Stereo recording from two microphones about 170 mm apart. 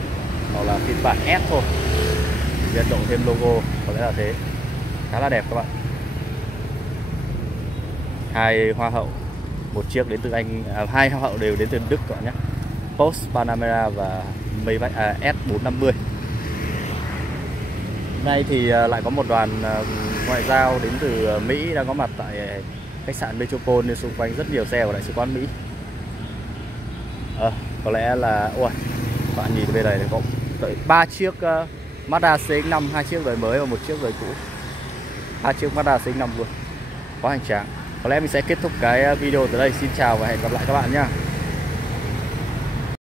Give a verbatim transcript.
hoặc là phiên bản S thôi, biến động thêm logo, có lẽ là thế. Khá là đẹp các bạn. Hai hoa hậu, một chiếc đến từ Anh, à, hai hoa hậu đều đến từ Đức các bạn nhé. Porsche Panamera và Maybach à, S bốn năm mươi. Hôm nay thì lại có một đoàn ngoại giao đến từ Mỹ đang có mặt tại khách sạn Metropole, nên xung quanh rất nhiều xe của đại sứ quán Mỹ. À, có lẽ là ôi, bạn nhìn bên này có tới ba chiếc uh, Mazda C X năm, hai chiếc đời mới và một chiếc đời cũ, hai chiếc Mazda C X năm luôn, quá hoành tráng. Có lẽ mình sẽ kết thúc cái video từ đây. Xin chào và hẹn gặp lại các bạn nhé.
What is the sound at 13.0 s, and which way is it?
Speech, 5° right (ahead or behind).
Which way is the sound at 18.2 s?
25° right (ahead or behind).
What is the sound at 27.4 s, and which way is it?
Speech, 5° left (ahead or behind).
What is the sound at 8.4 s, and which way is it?
Speech, 5° right (ahead or behind).